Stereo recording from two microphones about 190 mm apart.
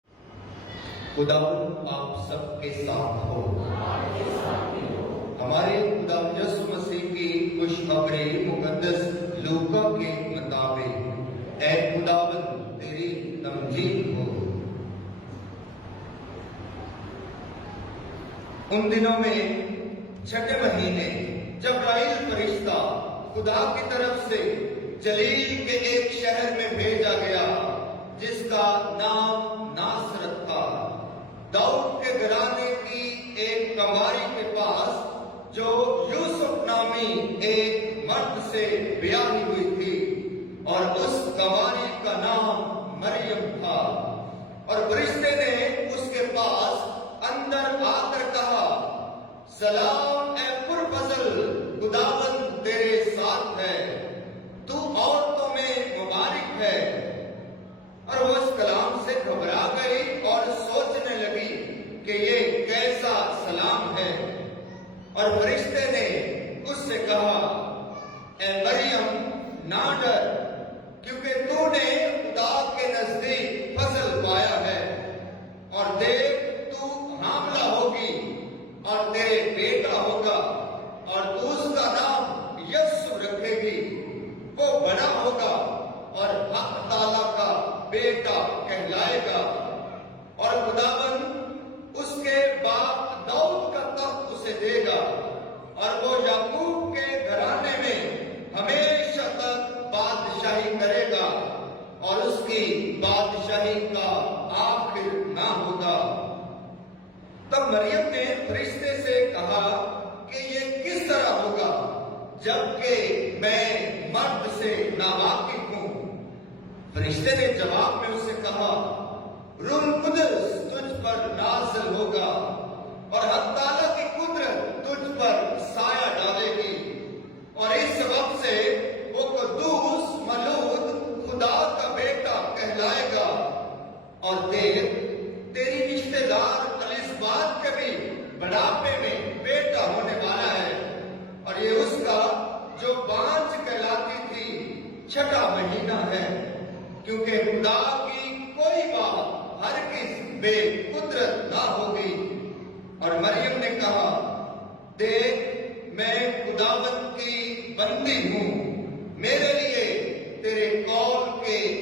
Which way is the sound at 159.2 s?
60° left (ahead or behind).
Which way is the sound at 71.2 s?
60° left (ahead or behind).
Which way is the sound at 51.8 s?
60° left (ahead or behind).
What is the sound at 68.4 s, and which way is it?
A man's voice, 60° left (ahead or behind).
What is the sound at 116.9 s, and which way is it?
A man's voice, 60° left (ahead or behind).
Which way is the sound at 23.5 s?
60° left (ahead or behind).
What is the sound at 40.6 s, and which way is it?
A man's voice, 60° left (ahead or behind).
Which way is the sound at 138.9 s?
60° left (ahead or behind).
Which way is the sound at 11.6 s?
60° left (ahead or behind).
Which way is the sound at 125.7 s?
60° left (ahead or behind).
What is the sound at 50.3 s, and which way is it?
Music, 60° left (ahead or behind).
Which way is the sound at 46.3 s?
60° left (ahead or behind).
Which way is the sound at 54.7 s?
60° left (ahead or behind).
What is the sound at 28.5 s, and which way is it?
A man's voice, 60° left (ahead or behind).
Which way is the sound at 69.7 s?
60° left (ahead or behind).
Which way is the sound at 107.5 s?
60° left (ahead or behind).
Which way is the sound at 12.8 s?
60° left (ahead or behind).